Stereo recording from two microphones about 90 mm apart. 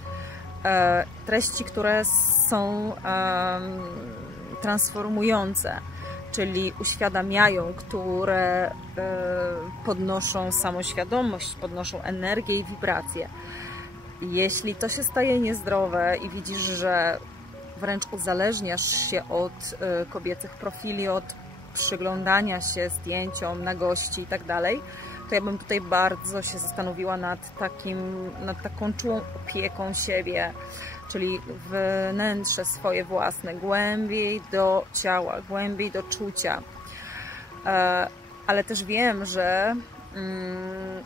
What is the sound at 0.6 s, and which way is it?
Speech, 30° right (ahead or behind).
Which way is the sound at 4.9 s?
25° right (ahead or behind).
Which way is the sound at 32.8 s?
30° right (ahead or behind).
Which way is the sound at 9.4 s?
40° right (ahead or behind).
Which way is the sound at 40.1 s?
45° right (ahead or behind).